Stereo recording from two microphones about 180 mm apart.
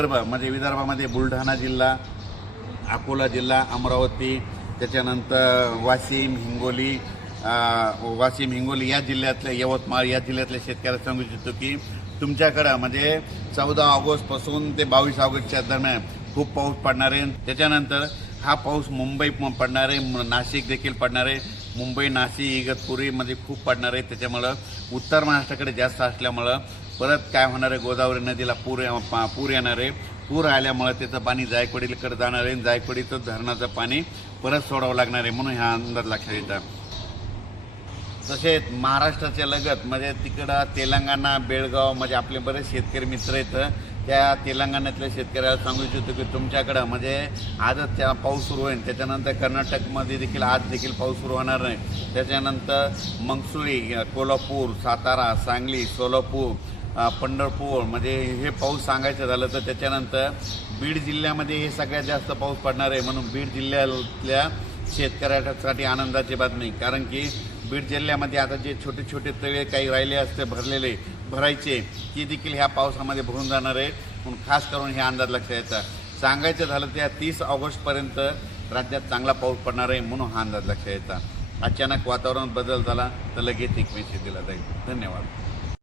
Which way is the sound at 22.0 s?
5° right (ahead or behind).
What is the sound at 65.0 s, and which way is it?
A man's voice, 5° right (ahead or behind).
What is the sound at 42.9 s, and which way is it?
Speech, 5° right (ahead or behind).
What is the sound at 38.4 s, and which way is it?
A man's voice, 5° right (ahead or behind).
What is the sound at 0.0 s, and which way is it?
A man's voice, 10° left (ahead or behind).